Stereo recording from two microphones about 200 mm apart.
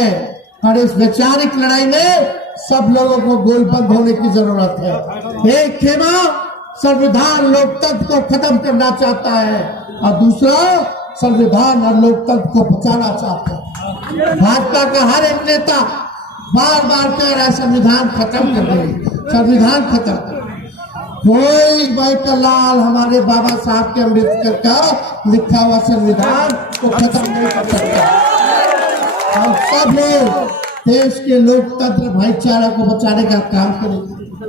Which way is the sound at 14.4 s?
55° left (ahead or behind).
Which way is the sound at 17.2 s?
55° left (ahead or behind).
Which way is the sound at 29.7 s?
55° left (ahead or behind).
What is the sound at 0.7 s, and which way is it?
A man's voice, 55° left (ahead or behind).